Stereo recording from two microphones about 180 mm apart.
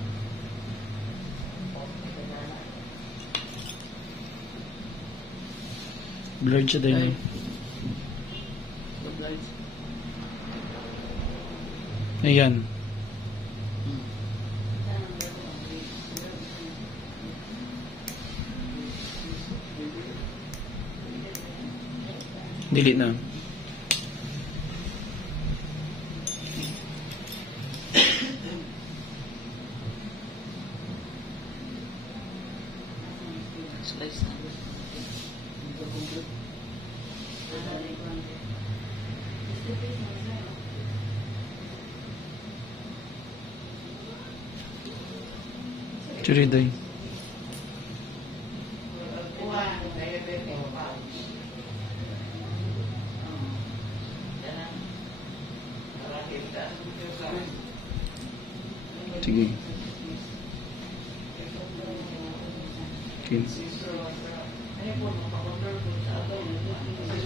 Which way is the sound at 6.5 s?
40° left (ahead or behind).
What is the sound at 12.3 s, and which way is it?
A man's voice, 40° left (ahead or behind).